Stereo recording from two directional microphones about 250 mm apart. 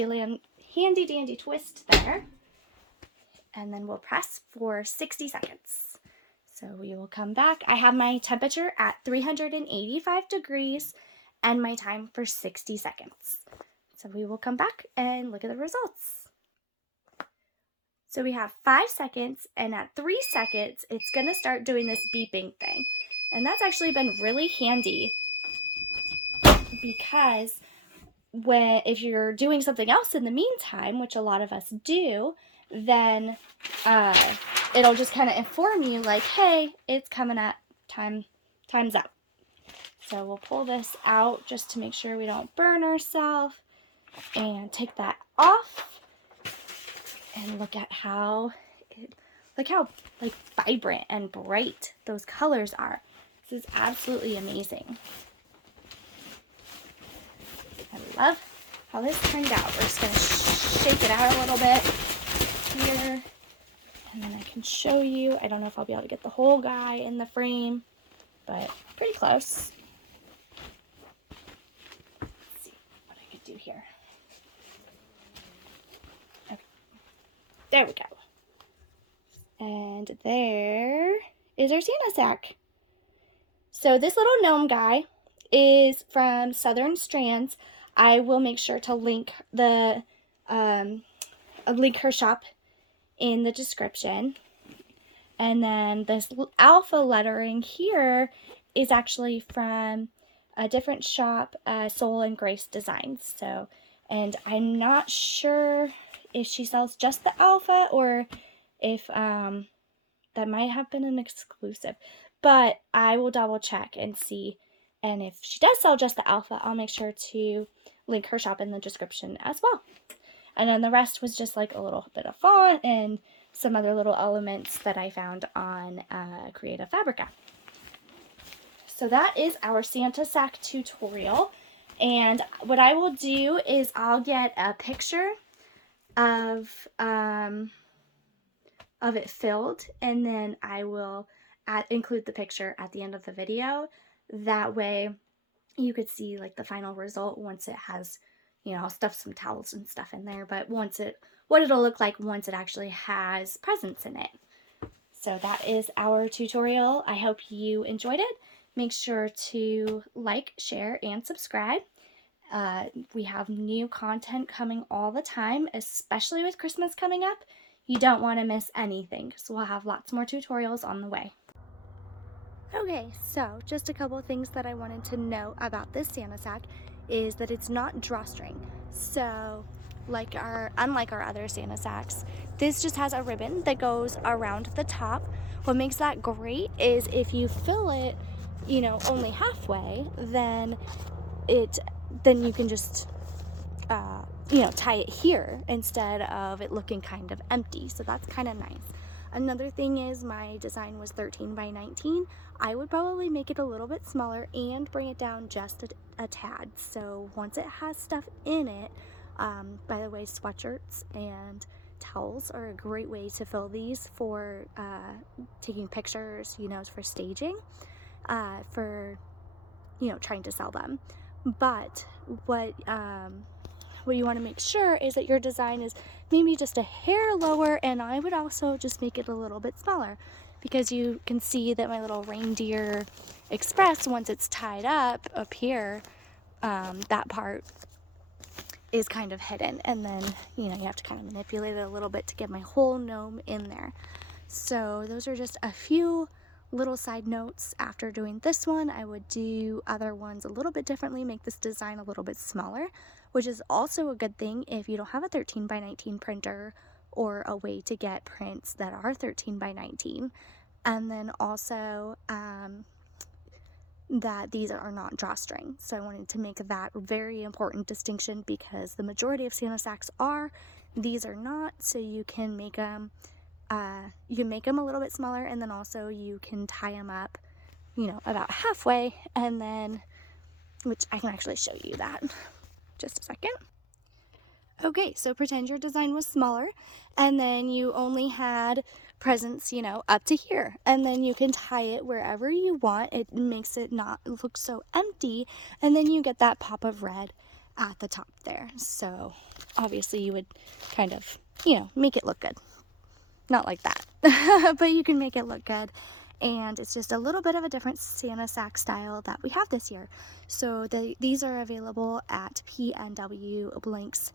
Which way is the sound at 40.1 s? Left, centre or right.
Right.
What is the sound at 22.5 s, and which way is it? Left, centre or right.
Smoke detector, centre.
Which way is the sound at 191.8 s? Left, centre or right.
Centre.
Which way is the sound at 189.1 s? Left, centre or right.
Centre.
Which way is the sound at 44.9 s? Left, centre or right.
Centre.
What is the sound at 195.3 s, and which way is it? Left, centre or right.
A woman's voice, centre.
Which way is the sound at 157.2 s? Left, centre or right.
Right.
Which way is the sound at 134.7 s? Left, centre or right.
Centre.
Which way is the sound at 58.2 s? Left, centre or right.
Centre.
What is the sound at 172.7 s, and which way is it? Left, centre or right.
A woman's voice, centre.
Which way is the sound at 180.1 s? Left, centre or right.
Centre.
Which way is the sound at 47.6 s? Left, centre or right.
Centre.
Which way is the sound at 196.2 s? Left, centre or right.
Centre.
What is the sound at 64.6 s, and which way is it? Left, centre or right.
Speech, right.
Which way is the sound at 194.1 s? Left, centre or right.
Right.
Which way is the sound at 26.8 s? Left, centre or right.
Right.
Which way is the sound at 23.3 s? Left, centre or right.
Centre.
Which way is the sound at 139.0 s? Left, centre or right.
Centre.